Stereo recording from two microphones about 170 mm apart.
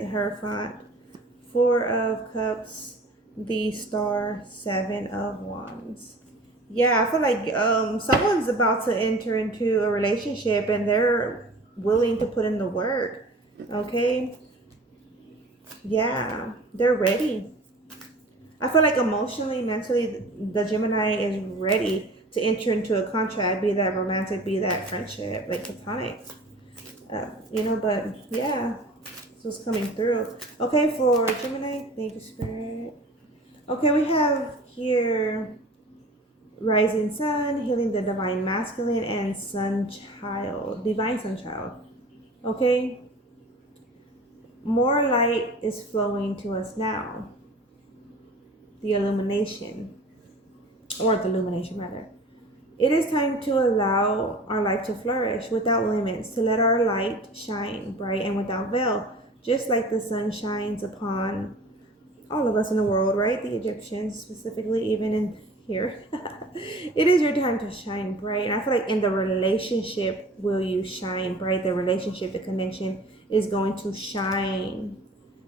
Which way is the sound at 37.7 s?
30° left (ahead or behind).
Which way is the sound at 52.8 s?
30° left (ahead or behind).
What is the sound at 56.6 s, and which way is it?
A woman's voice, 35° left (ahead or behind).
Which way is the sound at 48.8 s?
30° left (ahead or behind).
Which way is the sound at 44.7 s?
30° left (ahead or behind).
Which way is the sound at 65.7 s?
30° left (ahead or behind).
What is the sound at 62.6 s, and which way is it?
A woman's voice, 30° left (ahead or behind).